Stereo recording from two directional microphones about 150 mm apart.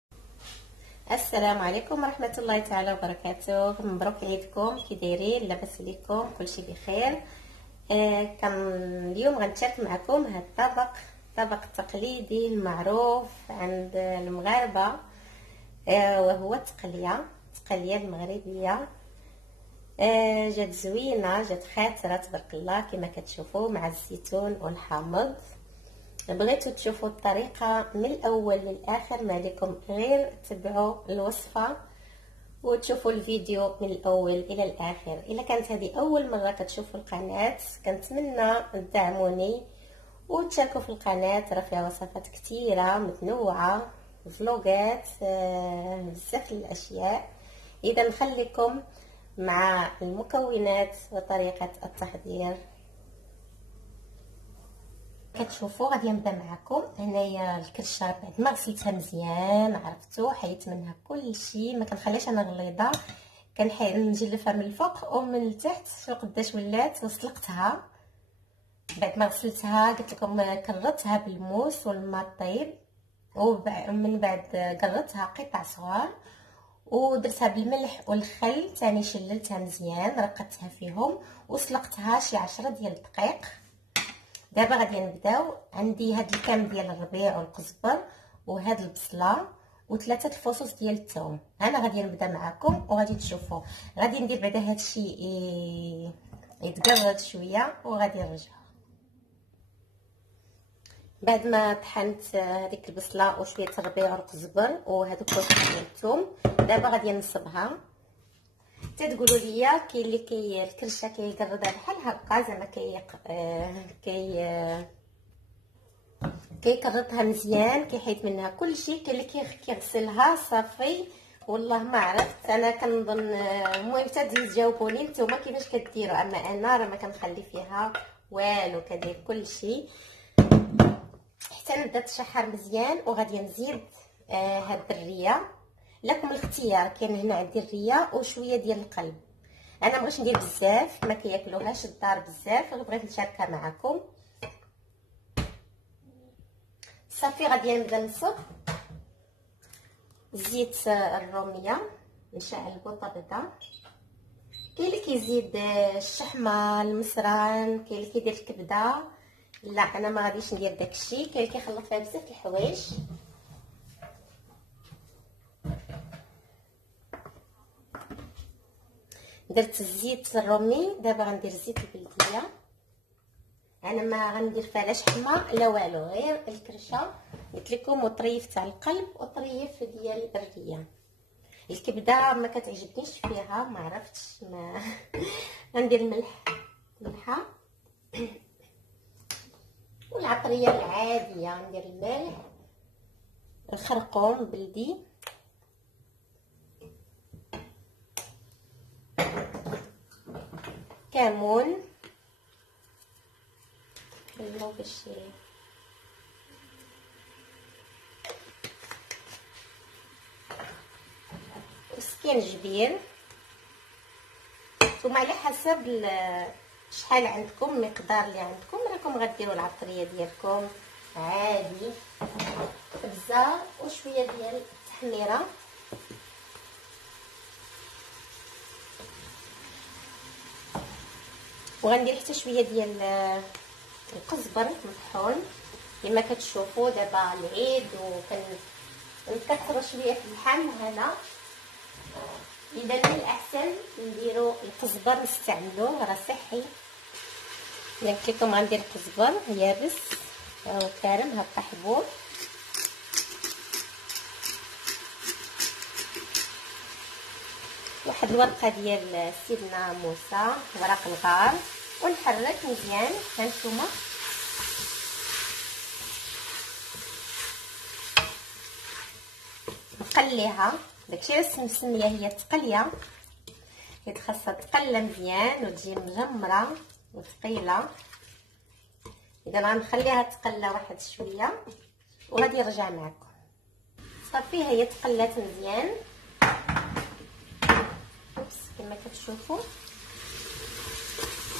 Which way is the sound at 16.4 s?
15° left (ahead or behind).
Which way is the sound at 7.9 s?
35° left (ahead or behind).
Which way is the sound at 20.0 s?
20° left (ahead or behind).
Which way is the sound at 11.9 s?
20° left (ahead or behind).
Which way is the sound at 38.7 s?
25° left (ahead or behind).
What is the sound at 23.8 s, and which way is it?
A woman's voice, 25° left (ahead or behind).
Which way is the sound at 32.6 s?
30° left (ahead or behind).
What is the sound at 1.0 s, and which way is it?
A woman's voice, 25° left (ahead or behind).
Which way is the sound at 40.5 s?
30° left (ahead or behind).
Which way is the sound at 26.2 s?
20° left (ahead or behind).